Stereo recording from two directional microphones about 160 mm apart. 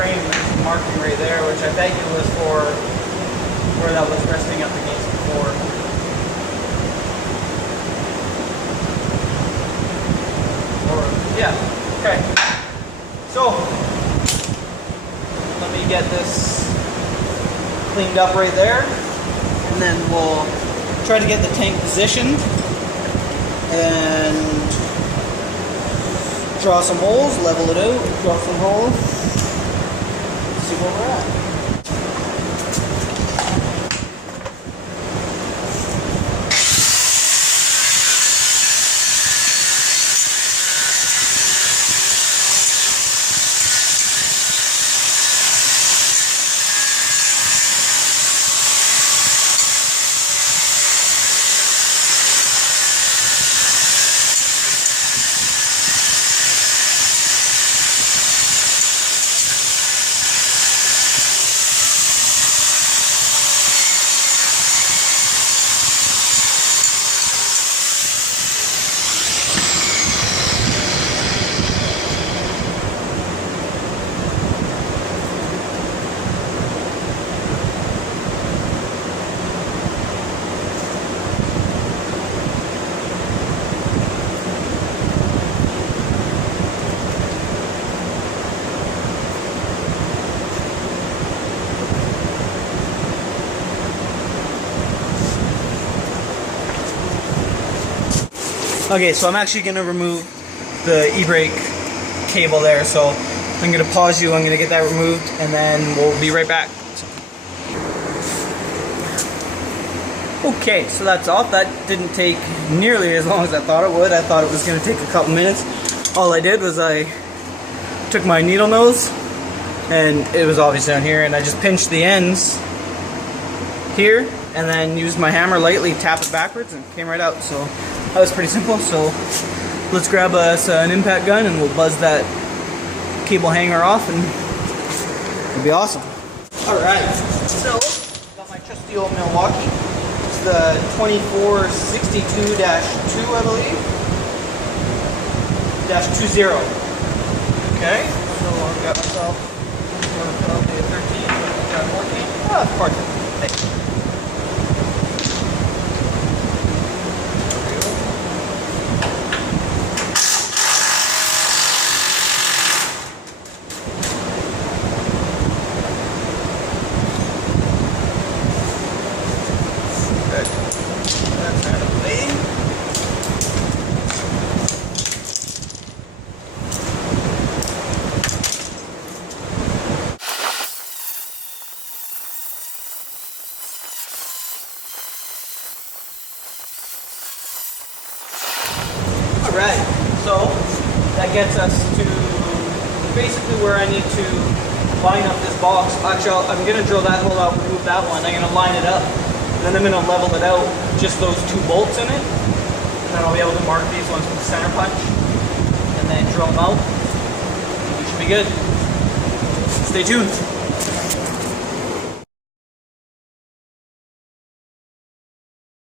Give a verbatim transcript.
There's some marking right there, which I bet you was for where that was resting up against before. Or, yeah, okay. So, let me get this cleaned up right there, and then we'll try to get the tank positioned and draw some holes, level it out, draw some holes, see where we're at. Okay, so I'm actually going to remove the e-brake cable there, so I'm going to pause you, I'm going to get that removed, and then we'll be right back. Okay, so that's off. That didn't take nearly as long as I thought it would. I thought it was going to take a couple minutes. All I did was I took my needle nose, and it was obvious down here, and I just pinched the ends here, and then used my hammer lightly, tap it backwards, and came right out. So that was pretty simple. So let's grab us an impact gun and we'll buzz that cable hanger off, and it'll be awesome. Alright, so got my trusty old Milwaukee. It's the twenty-four sixty-two dash two, I believe. Dash two zero. Okay, so I've got myself probably a thirteen, got fourteen. Oh, of course. Hey. Alright, so that gets us to basically where I need to line up this box. Actually, I'm going to drill that hole out, remove that one. I'm going to line it up, and then I'm going to level it out, just those two bolts in it. And then I'll be able to mark these ones with the center punch, and then drill them out. We should be good. Stay tuned.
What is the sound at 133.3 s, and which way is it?
Speech, 10° right (ahead or behind).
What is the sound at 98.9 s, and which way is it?
Speech, 15° right (ahead or behind).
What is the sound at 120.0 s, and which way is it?
Speech, 15° right (ahead or behind).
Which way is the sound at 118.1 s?
10° right (ahead or behind).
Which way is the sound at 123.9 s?
10° right (ahead or behind).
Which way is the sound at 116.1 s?
20° right (ahead or behind).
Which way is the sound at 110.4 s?
15° right (ahead or behind).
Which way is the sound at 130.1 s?
5° right (ahead or behind).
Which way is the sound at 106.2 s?
5° right (ahead or behind).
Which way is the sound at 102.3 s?
15° right (ahead or behind).